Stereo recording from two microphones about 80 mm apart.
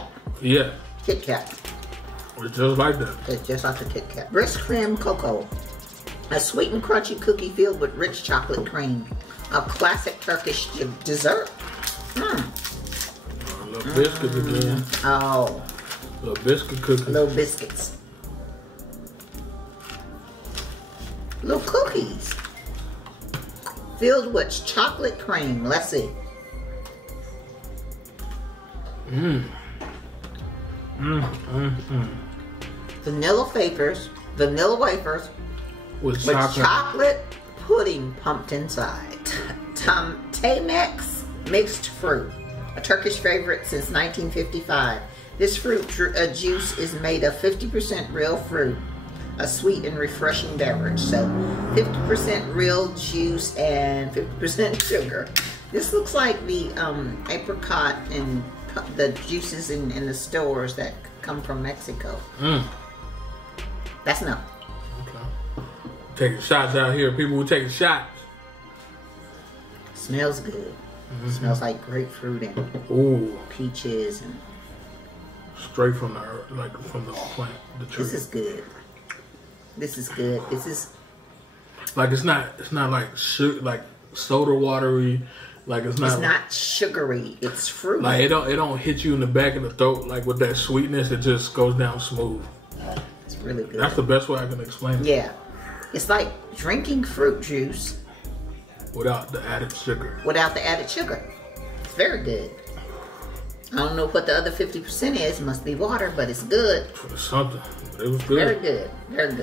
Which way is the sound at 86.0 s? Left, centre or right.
Centre.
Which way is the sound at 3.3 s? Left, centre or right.
Centre.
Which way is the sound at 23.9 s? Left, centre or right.
Centre.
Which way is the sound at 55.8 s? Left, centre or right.
Centre.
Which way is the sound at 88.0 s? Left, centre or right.
Right.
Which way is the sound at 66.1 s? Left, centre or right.
Right.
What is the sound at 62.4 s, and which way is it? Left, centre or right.
Speech, right.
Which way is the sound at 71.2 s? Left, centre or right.
Centre.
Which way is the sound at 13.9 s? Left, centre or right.
Right.